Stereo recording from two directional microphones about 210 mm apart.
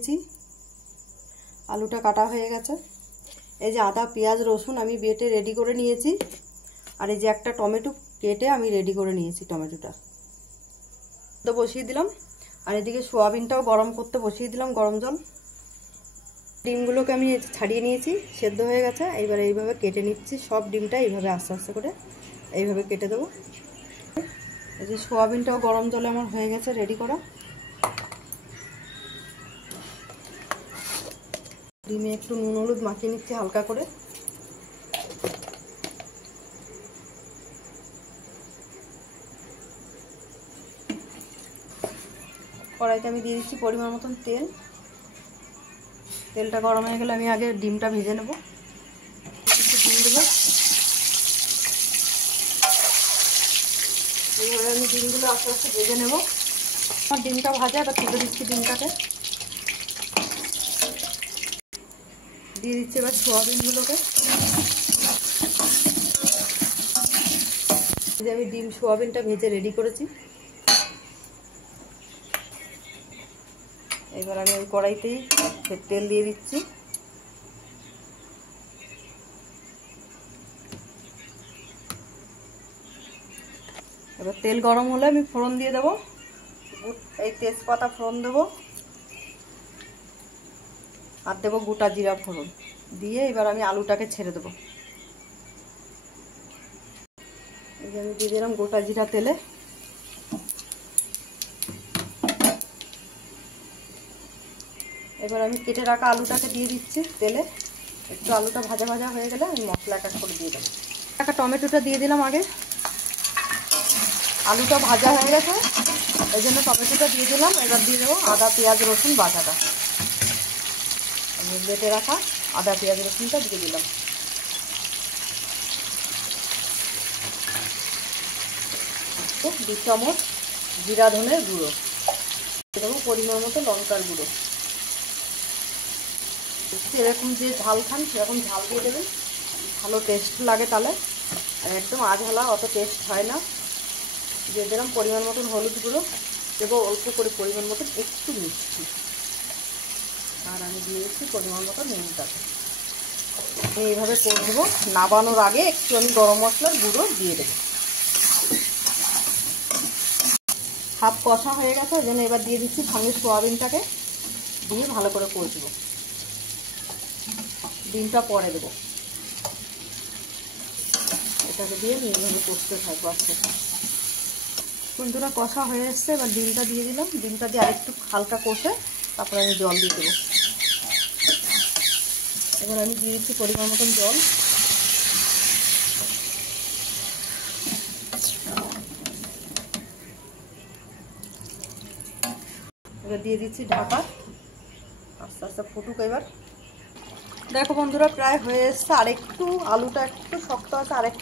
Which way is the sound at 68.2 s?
5° right (ahead or behind).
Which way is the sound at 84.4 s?
10° right (ahead or behind).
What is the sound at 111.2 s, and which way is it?
Frying, 5° right (ahead or behind).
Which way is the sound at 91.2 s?
5° right (ahead or behind).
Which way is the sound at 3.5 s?
10° right (ahead or behind).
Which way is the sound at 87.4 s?
10° right (ahead or behind).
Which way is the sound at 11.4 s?
Centre (ahead or behind).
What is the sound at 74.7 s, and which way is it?
A woman's voice, 10° right (ahead or behind).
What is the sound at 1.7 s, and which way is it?
A woman's voice, 15° right (ahead or behind).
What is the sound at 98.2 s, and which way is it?
Speech, 15° right (ahead or behind).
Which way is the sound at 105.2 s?
20° right (ahead or behind).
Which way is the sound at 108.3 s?
20° right (ahead or behind).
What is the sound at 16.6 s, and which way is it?
A woman's voice, 10° right (ahead or behind).